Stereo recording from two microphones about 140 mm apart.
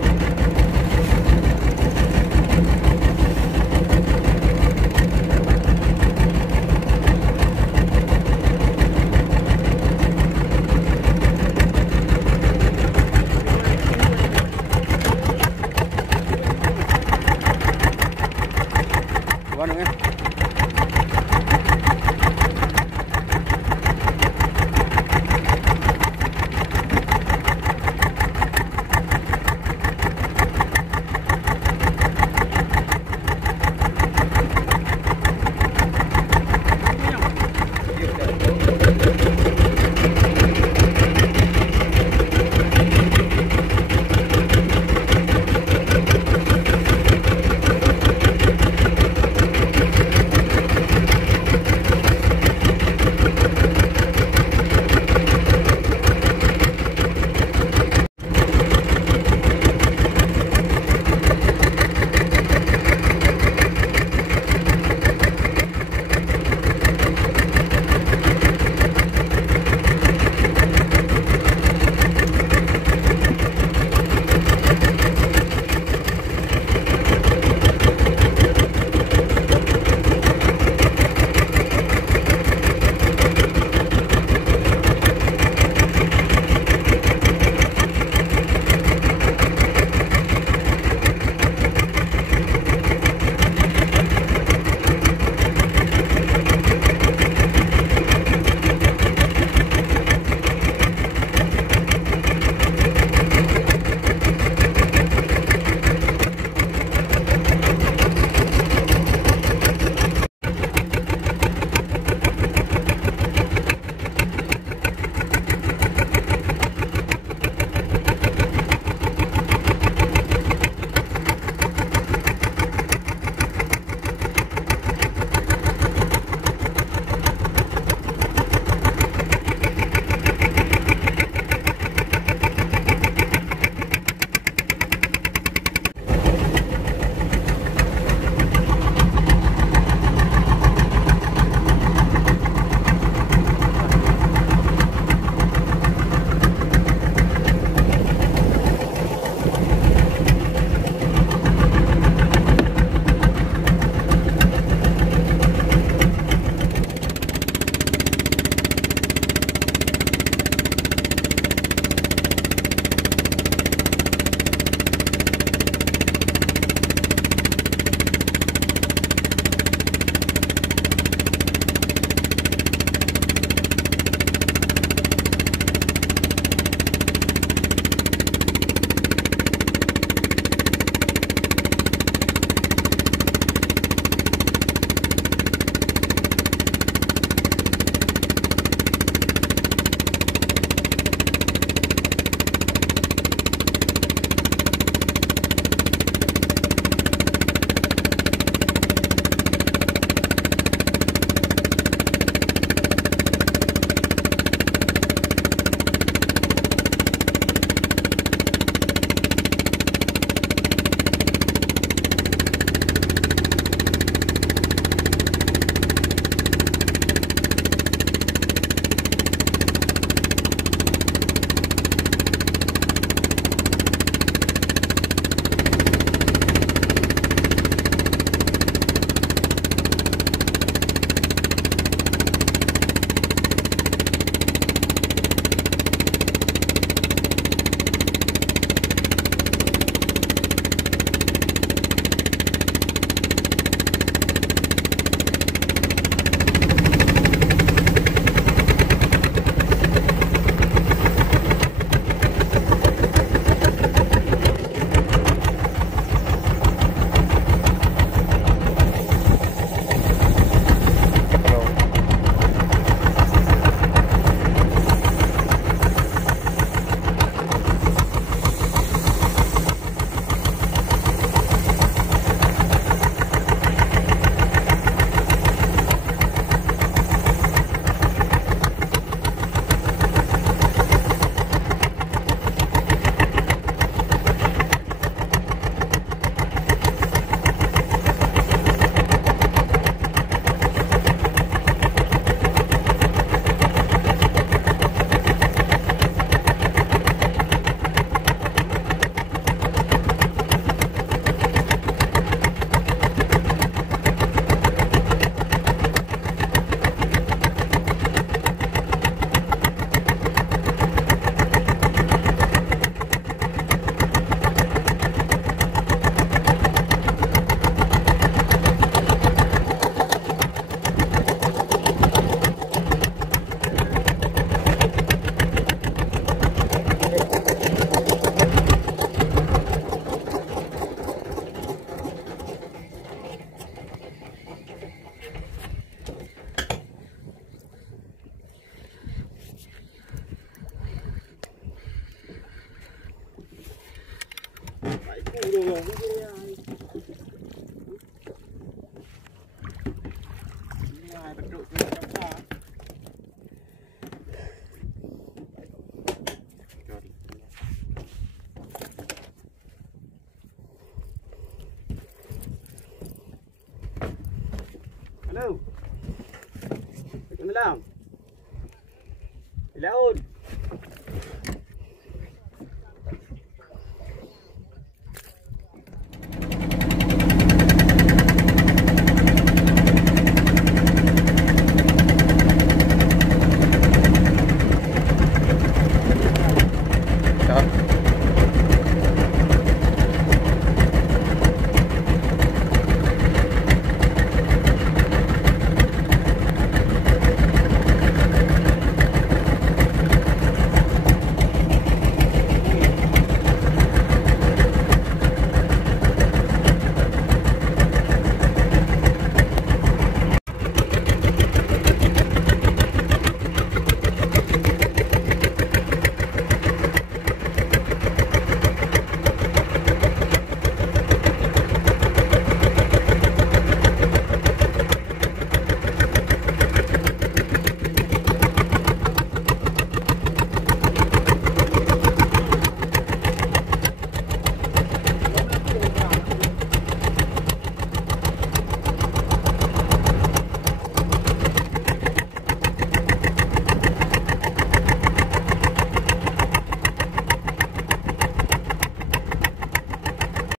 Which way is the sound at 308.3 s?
10° left (ahead or behind).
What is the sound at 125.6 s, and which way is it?
Sewing machine, 20° right (ahead or behind).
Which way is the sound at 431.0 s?
15° right (ahead or behind).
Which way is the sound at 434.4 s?
40° right (ahead or behind).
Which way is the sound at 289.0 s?
25° right (ahead or behind).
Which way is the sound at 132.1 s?
5° right (ahead or behind).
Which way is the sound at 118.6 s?
10° right (ahead or behind).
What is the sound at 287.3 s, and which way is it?
Engine, 15° right (ahead or behind).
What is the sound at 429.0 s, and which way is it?
Vehicle, 40° right (ahead or behind).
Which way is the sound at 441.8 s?
15° right (ahead or behind).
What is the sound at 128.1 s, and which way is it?
Vehicle, 25° right (ahead or behind).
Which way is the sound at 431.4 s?
25° right (ahead or behind).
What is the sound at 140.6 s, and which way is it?
Engine, 25° right (ahead or behind).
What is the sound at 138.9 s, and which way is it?
Vehicle, 30° right (ahead or behind).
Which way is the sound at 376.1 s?
40° left (ahead or behind).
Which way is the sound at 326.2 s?
20° right (ahead or behind).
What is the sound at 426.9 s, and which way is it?
Vehicle, 90° left.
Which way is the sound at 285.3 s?
25° right (ahead or behind).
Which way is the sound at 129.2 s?
5° right (ahead or behind).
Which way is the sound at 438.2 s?
30° right (ahead or behind).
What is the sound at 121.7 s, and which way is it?
Vehicle, 5° right (ahead or behind).